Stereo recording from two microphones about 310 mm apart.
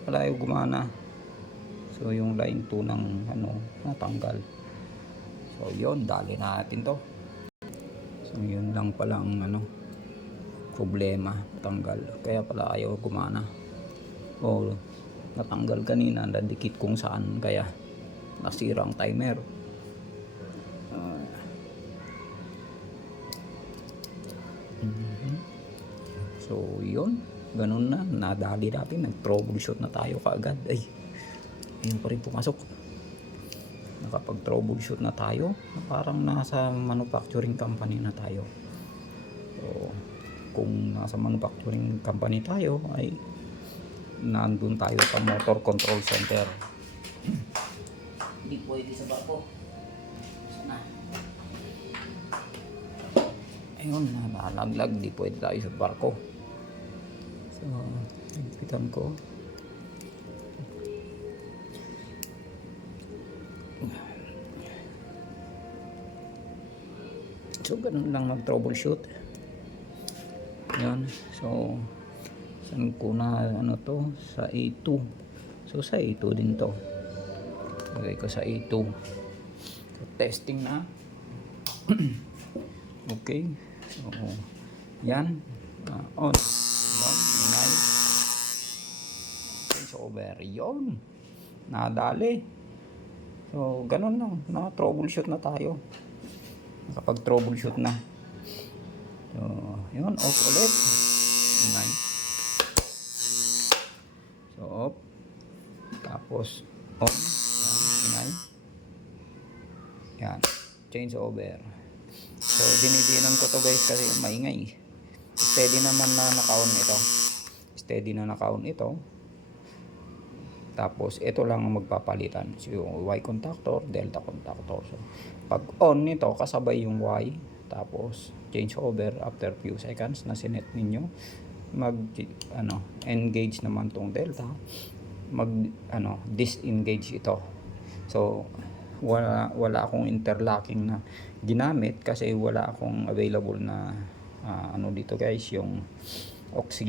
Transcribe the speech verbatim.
wala yung gumana. So yung line two ng ano natanggal. So yun, dali natin to. So yun lang pala ang ano problema, tanggal. Kaya pala ayaw gumana. O natanggal kanina, nadikit kung saan, kaya nasira ang timer. Uh, mm-hmm. So yun, ganun na, nadali natin, nag-troubleshoot na tayo kaagad. Ay, ayun pa rin pumasok. Nakapag-troubleshoot na tayo, parang nasa manufacturing company na tayo. So kung nasa manufacturing company tayo, ay nandun tayo sa motor control center. Hindi pwede sa barko. Sana. Ayun, nalaglag, di pwede tayo sa barko. So nagpitan ko. So ganun lang mag-troubleshoot. Yan. So saan ko na ano to? Sa A two. So sa A two din to. Lagay ko sa A two. So testing na. Okay. So yan. Uh, on. Yan. Ingay. Okay, so over. Yun. Nadali. So ganun lang. Na-troubleshoot na tayo. Nakapag-troubleshoot na. So, yun, off ulit. Nice. So, off. Tapos, on. Yan, ingay. Yan. Change over. So, dinidinan ko to guys kasi maingay. Steady naman na naka-on ito. Steady na naka-on ito. Tapos, ito lang ang magpapalitan. So, yung Y contactor, delta contactor. So, pag on nito, kasabay yung Y. Tapos, change over after few seconds na sinet ninyo. Mag, ano, engage naman tong delta. Mag, ano, disengage ito. So, wala, wala akong interlocking na ginamit kasi wala akong available na, uh, ano dito guys, yung oxygen.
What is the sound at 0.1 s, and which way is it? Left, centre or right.
Speech, centre.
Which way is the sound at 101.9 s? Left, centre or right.
Left.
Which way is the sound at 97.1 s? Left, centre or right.
Centre.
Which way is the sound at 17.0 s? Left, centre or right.
Left.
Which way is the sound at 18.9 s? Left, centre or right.
Left.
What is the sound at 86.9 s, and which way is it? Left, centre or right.
Electric shaver, centre.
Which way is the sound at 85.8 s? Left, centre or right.
Centre.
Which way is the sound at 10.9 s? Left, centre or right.
Centre.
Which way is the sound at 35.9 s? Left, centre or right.
Centre.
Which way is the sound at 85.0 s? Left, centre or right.
Centre.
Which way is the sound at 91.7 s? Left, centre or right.
Centre.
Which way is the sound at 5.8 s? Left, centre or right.
Centre.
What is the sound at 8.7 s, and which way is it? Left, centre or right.
Speech, centre.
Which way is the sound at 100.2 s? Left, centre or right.
Centre.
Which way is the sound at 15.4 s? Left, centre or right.
Centre.